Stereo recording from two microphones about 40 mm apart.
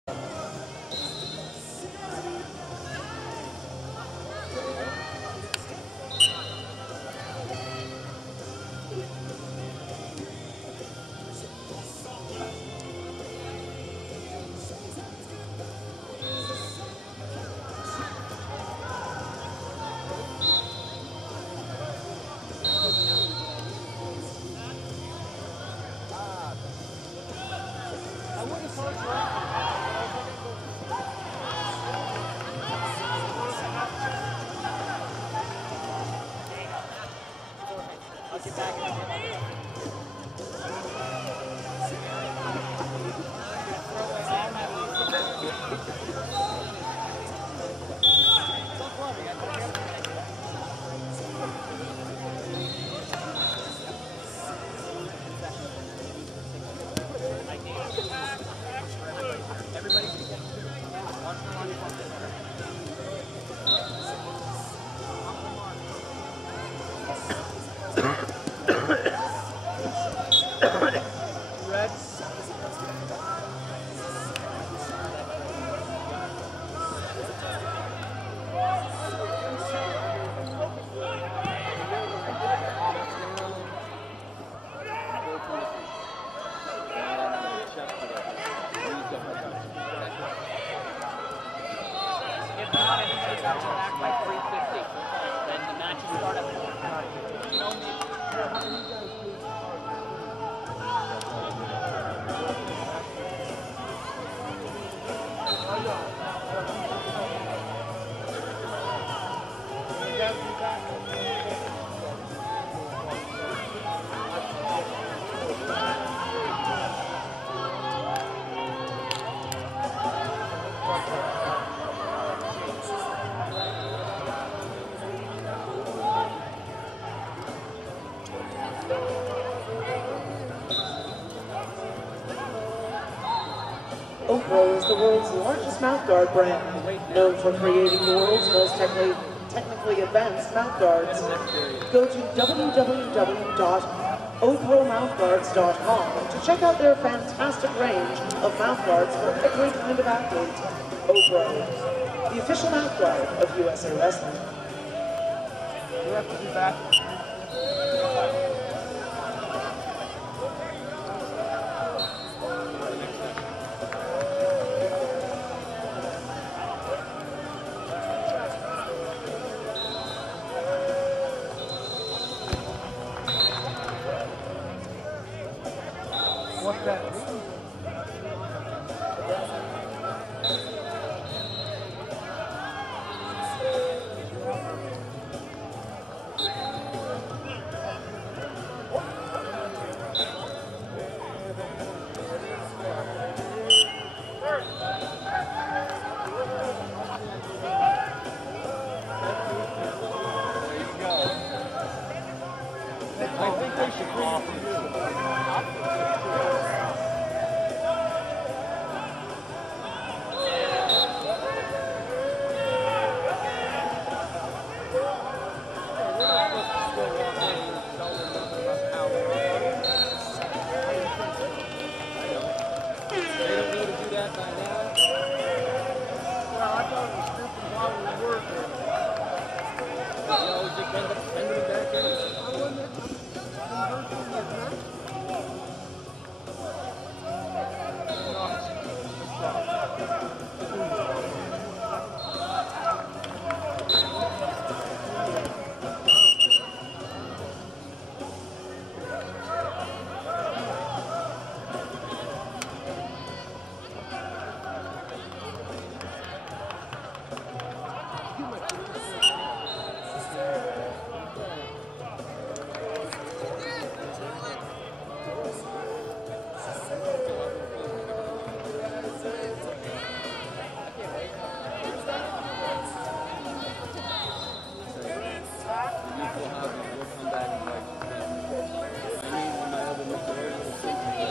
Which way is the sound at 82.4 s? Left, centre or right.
Right.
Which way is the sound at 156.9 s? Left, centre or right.
Centre.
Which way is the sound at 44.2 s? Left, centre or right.
Right.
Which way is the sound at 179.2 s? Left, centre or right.
Right.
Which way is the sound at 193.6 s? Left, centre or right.
Centre.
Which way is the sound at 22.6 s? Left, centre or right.
Right.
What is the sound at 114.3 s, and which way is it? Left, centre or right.
Music, centre.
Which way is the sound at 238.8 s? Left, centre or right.
Centre.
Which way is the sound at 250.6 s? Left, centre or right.
Centre.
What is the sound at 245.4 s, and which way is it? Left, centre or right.
Music, centre.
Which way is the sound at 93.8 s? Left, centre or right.
Centre.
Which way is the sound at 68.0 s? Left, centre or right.
Left.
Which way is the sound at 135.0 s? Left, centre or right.
Centre.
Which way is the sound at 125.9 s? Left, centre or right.
Right.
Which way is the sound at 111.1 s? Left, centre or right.
Left.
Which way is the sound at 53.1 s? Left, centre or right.
Right.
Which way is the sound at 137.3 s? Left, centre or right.
Centre.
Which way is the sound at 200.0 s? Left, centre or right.
Right.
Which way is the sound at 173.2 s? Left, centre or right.
Right.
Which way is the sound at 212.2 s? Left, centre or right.
Centre.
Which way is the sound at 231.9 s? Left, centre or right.
Right.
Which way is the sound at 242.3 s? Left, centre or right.
Centre.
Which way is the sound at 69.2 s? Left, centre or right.
Centre.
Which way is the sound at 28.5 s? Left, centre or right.
Centre.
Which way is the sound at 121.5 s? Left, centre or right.
Right.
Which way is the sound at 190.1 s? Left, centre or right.
Right.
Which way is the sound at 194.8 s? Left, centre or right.
Right.